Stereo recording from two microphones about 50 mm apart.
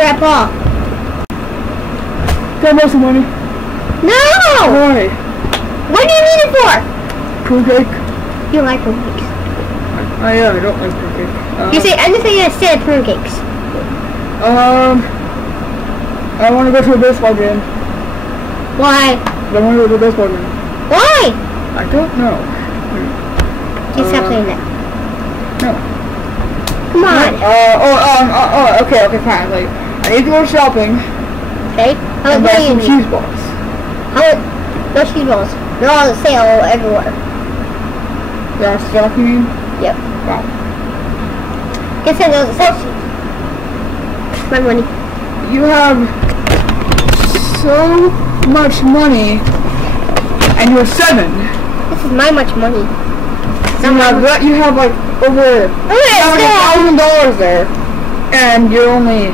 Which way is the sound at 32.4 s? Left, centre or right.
Left.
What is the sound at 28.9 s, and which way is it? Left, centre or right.
Speech, left.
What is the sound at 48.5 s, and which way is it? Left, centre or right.
Speech, left.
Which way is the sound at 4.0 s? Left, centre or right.
Centre.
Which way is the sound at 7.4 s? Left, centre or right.
Left.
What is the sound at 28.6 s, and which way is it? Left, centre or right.
A man's voice, left.